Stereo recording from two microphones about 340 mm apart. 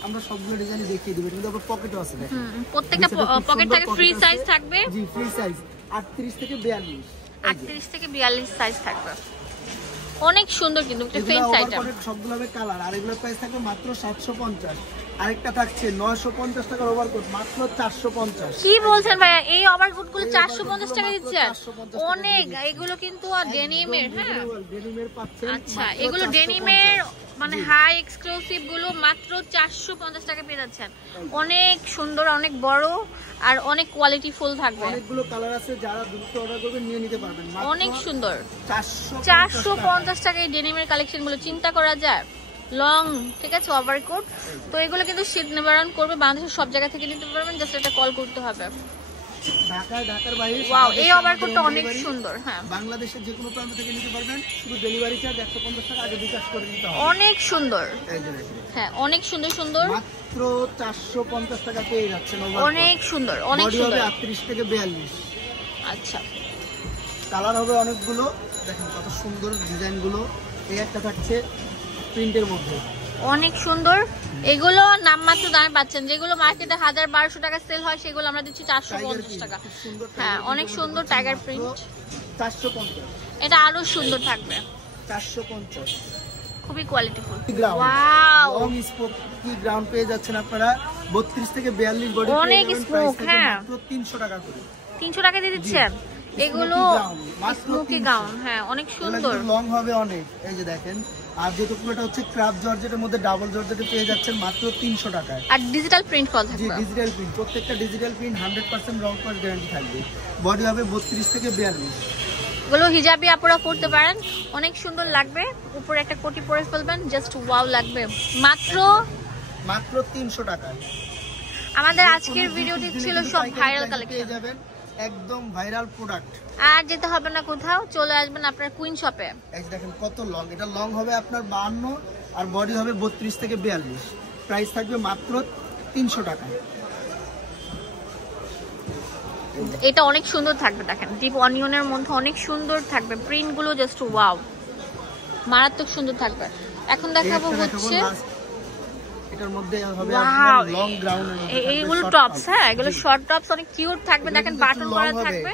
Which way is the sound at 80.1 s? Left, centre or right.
Centre.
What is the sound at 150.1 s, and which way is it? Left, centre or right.
Speech, centre.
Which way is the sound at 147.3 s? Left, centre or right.
Centre.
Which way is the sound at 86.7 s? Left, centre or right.
Centre.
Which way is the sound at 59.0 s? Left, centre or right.
Centre.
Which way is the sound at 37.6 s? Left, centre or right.
Centre.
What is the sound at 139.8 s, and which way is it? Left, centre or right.
A woman's voice, centre.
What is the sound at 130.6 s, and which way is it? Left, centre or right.
Speech, centre.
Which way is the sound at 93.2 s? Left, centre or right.
Centre.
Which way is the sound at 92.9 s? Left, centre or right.
Centre.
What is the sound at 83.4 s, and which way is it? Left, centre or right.
A woman's voice, centre.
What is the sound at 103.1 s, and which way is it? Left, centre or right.
A woman's voice, centre.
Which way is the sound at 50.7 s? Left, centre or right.
Centre.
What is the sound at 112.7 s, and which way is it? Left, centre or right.
Speech, centre.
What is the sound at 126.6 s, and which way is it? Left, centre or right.
Speech, centre.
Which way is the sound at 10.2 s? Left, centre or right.
Centre.